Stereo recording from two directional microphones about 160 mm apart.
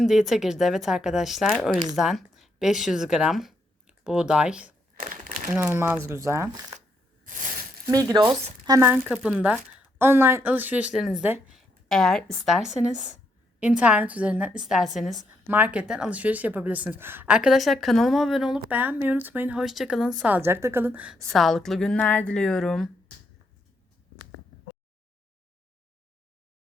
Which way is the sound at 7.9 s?
20° right (ahead or behind).